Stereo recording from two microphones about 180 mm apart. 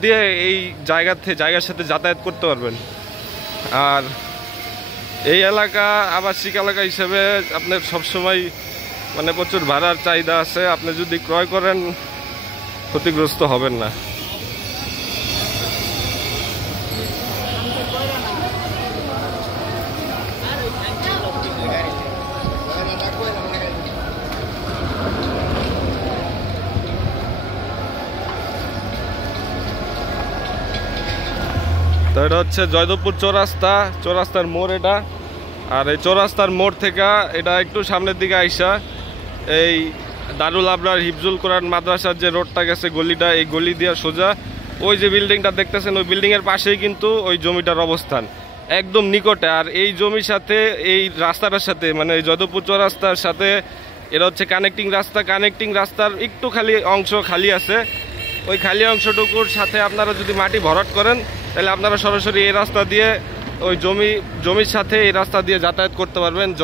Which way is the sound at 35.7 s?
5° right (ahead or behind).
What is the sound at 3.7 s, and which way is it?
A man's voice, 15° left (ahead or behind).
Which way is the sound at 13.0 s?
5° left (ahead or behind).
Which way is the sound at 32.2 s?
5° right (ahead or behind).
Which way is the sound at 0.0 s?
5° left (ahead or behind).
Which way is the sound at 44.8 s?
5° left (ahead or behind).